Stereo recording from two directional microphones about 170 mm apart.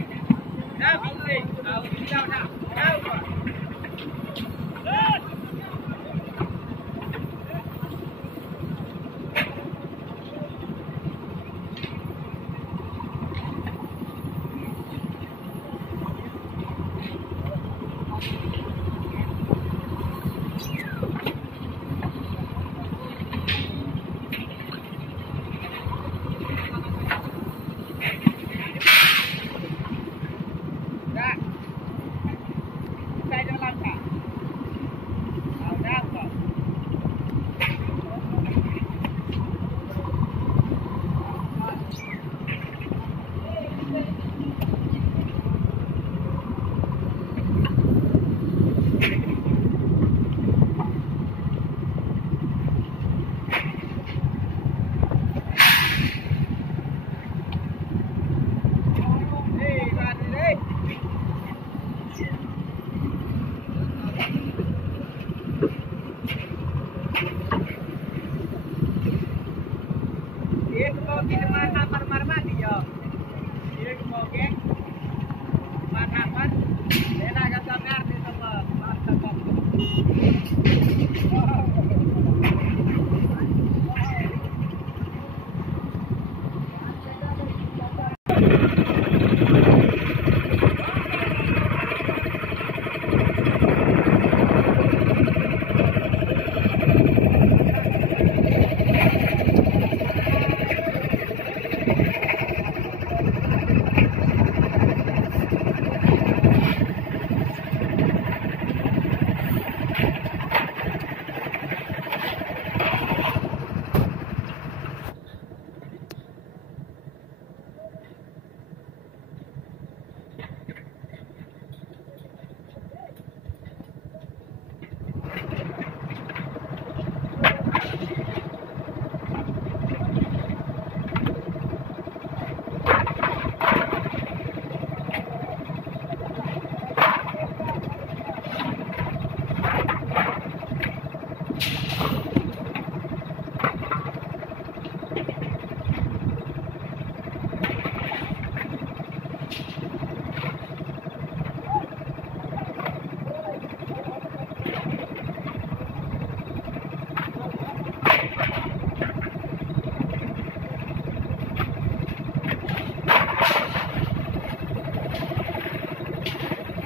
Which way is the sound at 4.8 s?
65° left (ahead or behind).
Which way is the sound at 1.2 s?
65° left (ahead or behind).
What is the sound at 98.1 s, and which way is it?
Vehicle, 35° right (ahead or behind).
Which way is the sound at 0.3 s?
65° left (ahead or behind).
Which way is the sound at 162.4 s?
40° right (ahead or behind).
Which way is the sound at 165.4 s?
45° right (ahead or behind).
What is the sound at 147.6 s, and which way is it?
Vehicle, 35° right (ahead or behind).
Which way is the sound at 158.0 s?
35° right (ahead or behind).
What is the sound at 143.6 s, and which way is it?
Engine, 35° right (ahead or behind).